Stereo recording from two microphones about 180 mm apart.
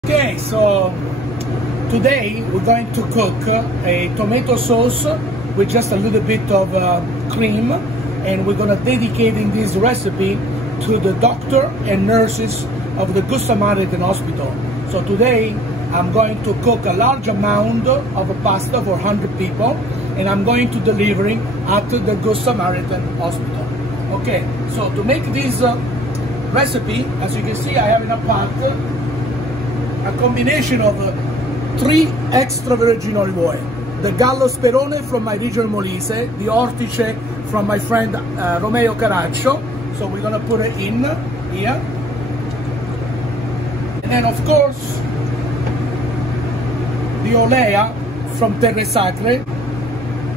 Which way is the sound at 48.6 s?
35° right (ahead or behind).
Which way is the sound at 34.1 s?
20° right (ahead or behind).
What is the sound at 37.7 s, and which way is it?
Speech, 10° right (ahead or behind).